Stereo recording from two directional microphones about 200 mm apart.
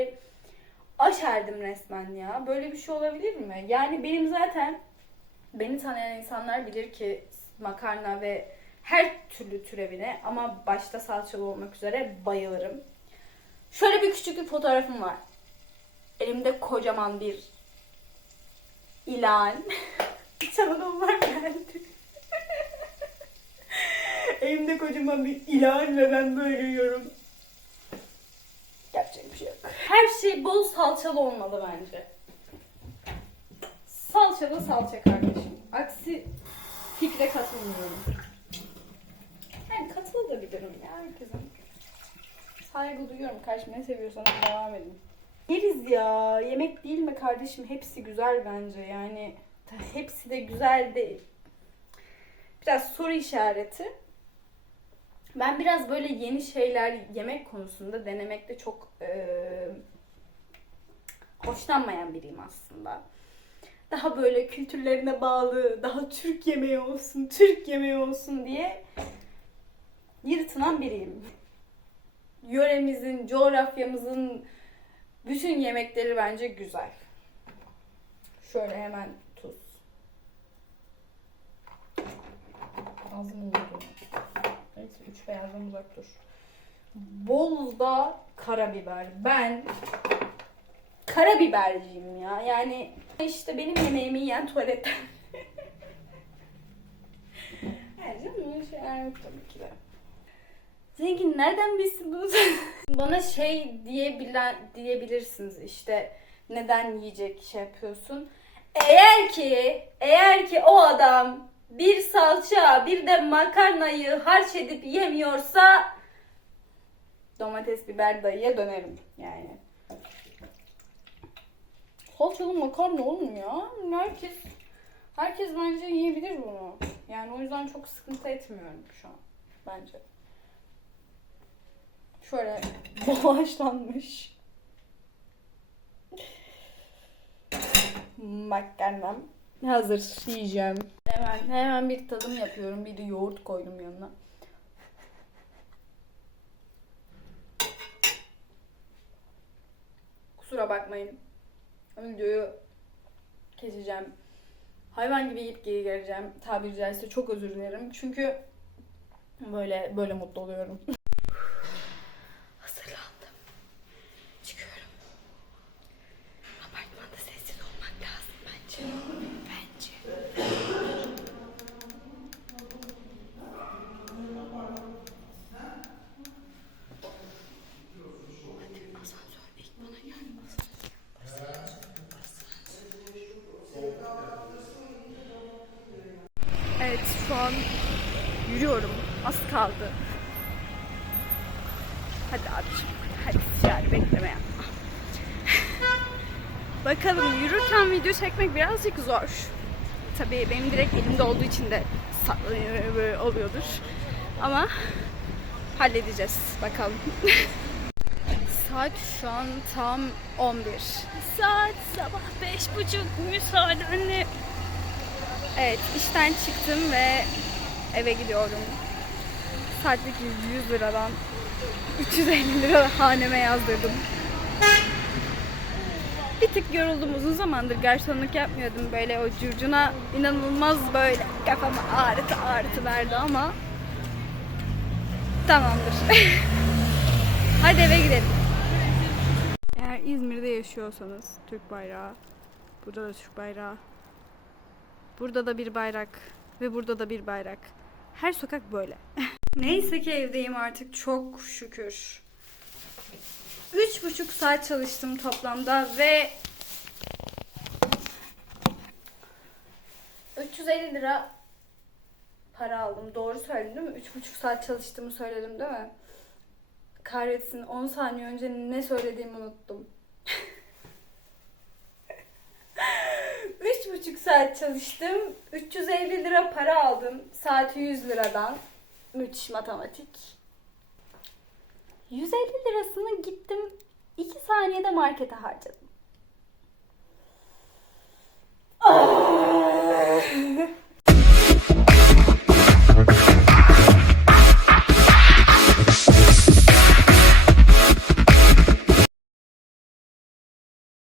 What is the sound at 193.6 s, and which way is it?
Music, 20° left (ahead or behind).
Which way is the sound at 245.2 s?
Centre (ahead or behind).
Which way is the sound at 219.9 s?
5° right (ahead or behind).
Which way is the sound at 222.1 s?
5° right (ahead or behind).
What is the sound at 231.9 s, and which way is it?
Speech, centre (ahead or behind).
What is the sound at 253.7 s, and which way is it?
A woman's voice, 10° right (ahead or behind).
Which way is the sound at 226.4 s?
5° right (ahead or behind).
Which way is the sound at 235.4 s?
Centre (ahead or behind).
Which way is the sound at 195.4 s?
10° right (ahead or behind).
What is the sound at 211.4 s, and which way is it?
Speech, centre (ahead or behind).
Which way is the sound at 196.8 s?
5° right (ahead or behind).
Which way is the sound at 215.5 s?
Centre (ahead or behind).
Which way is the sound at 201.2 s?
Centre (ahead or behind).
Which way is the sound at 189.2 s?
5° right (ahead or behind).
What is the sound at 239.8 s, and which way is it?
Speech, centre (ahead or behind).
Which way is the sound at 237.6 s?
Centre (ahead or behind).